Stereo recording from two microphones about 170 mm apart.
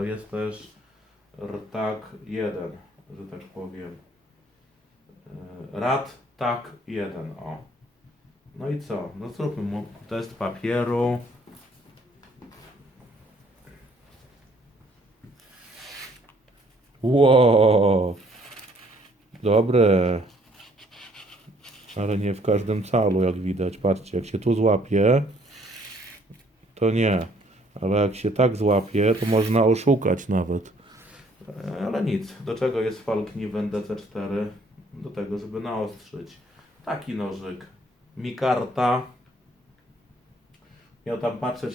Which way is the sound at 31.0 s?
5° right (ahead or behind).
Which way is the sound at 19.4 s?
40° right (ahead or behind).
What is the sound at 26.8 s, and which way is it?
Speech, 40° right (ahead or behind).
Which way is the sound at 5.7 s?
Centre (ahead or behind).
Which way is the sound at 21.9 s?
40° right (ahead or behind).